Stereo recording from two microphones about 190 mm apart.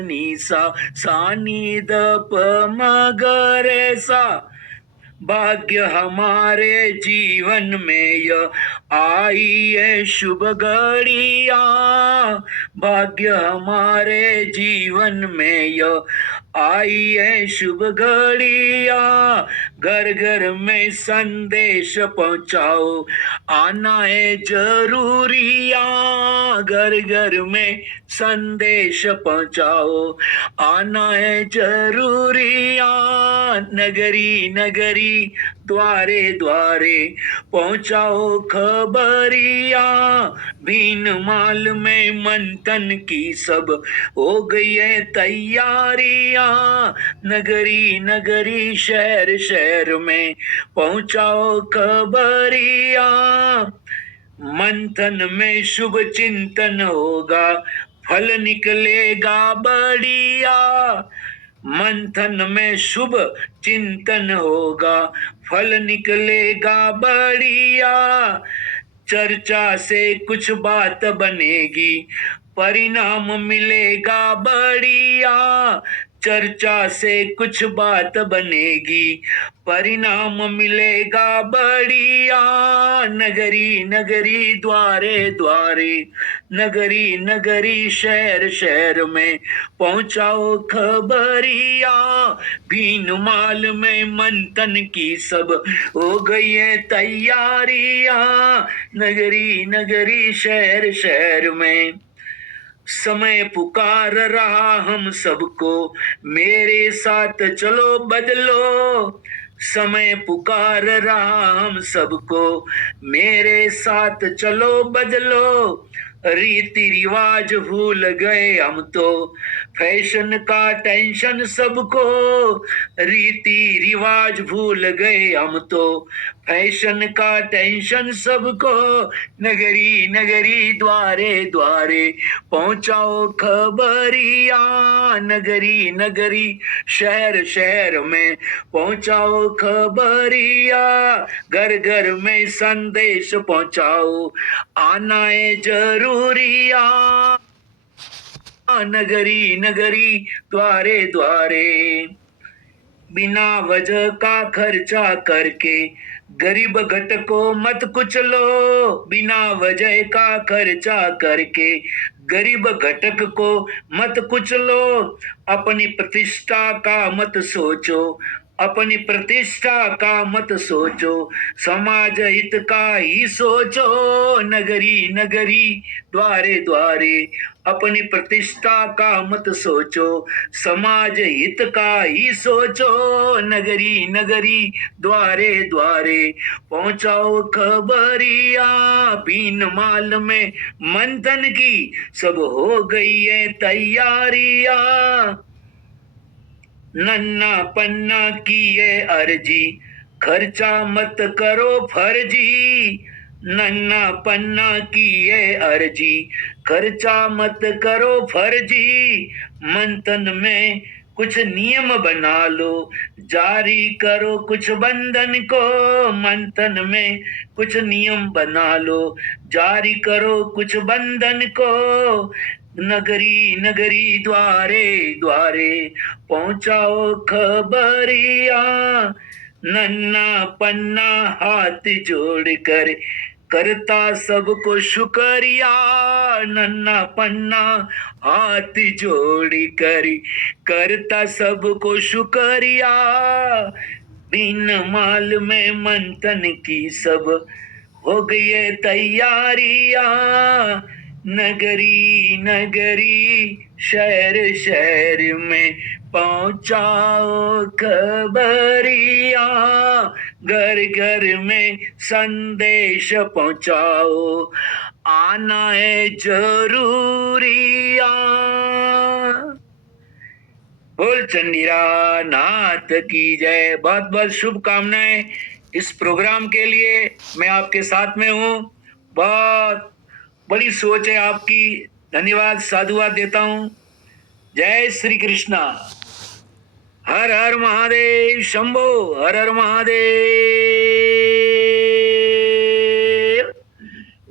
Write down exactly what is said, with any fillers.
नि सा सा नि द प म ग रे सा। भाग्य हमारे जीवन में य आई है शुभ घड़िया। भाग्य हमारे जीवन में य आई है शुभ घड़िया। घर घर में संदेश पहुँचाओ आना है जरूरिया। घर घर में संदेश पहुँचाओ आना है जरूरिया। नगरी नगरी द्वारे द्वारे पहुँचाओ खबरिया। भीन माल में मंथन की सब हो गई है तैयारियां। नगरी नगरी शहर शहर में पहुँचाओ खबरिया। मंथन में शुभ चिंतन होगा फल निकलेगा बढ़िया। मंथन में शुभ चिंतन होगा फल निकलेगा बढ़िया। चर्चा से कुछ बात बनेगी परिणाम मिलेगा बढ़िया। चर्चा से कुछ बात बनेगी परिणाम मिलेगा बढ़िया। नगरी नगरी द्वारे द्वारे नगरी नगरी शहर शहर में पहुँचाओ खबरिया। भीन माल में मंथन की सब हो गई है तैयारियां। नगरी नगरी शहर शहर में समय पुकार रहा हम सबको मेरे साथ चलो बदलो। समय पुकार रहा हम सबको मेरे साथ चलो बदलो। रीति रिवाज भूल गए हम तो फैशन का टेंशन सबको। रीति रिवाज भूल गए हम तो फैशन का टेंशन सबको। नगरी नगरी द्वारे द्वारे पहुँचाओ खबरिया। नगरी नगरी शहर शहर में पहुँचाओ खबरिया। घर घर में संदेश पहुँचाओ आना है जरूरिया। नगरी नगरी द्वारे द्वारे बिना वजह का खर्चा करके गरीब घट को मत कुचलो। बिना वजह का खर्चा करके गरीब घटक को मत कुचलो। अपनी प्रतिष्ठा का मत सोचो अपनी प्रतिष्ठा का मत सोचो समाज हित का ही सोचो। नगरी नगरी द्वारे द्वारे अपनी प्रतिष्ठा का मत सोचो समाज हित का ही सोचो। नगरी नगरी द्वारे द्वारे पहुँचाओ खबरिया। बीन माल में मंथन की सब हो गई है तैयारिया। नन्ना पन्ना की ये अर्जी खर्चा मत करो फर्जी। नन्ना पन्ना की ये अर्जी खर्चा मत करो फर्जी। मंथन में कुछ नियम बना लो जारी करो कुछ बंधन को। मंथन में कुछ नियम बना लो जारी करो कुछ बंधन को। नगरी नगरी द्वारे द्वारे पहुँचाओ खबरिया। नन्ना पन्ना हाथ जोड़ कर करता सबको शुक्रिया। नन्ना पन्ना हाथ जोड़ी कर करता सबको शुक्रिया। बिन माल में मंथन की सब हो गई तैयारियां। नगरी नगरी शहर शहर में पहुँचाओ खबरिया। घर घर में संदेश पहुँचाओ आना है जरूरिया। बोल चंडीरा नाथ की जय। बहुत बहुत शुभकामनाएं इस प्रोग्राम के लिए। मैं आपके साथ में हूँ। बहुत बड़ी सोच है आपकी। धन्यवाद साधुवाद देता हूँ। जय श्री कृष्णा। हर हर महादेव शंभो। हर हर महादेव।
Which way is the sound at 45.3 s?
40° right (ahead or behind).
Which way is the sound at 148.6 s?
40° right (ahead or behind).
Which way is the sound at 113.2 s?
40° right (ahead or behind).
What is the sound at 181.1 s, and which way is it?
Speech, 40° right (ahead or behind).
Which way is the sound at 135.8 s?
40° right (ahead or behind).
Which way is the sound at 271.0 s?
40° right (ahead or behind).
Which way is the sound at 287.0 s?
40° right (ahead or behind).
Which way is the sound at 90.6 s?
40° right (ahead or behind).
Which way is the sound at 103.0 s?
40° right (ahead or behind).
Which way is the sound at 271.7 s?
40° right (ahead or behind).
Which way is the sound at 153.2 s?
40° right (ahead or behind).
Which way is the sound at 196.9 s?
40° right (ahead or behind).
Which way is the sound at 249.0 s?
40° right (ahead or behind).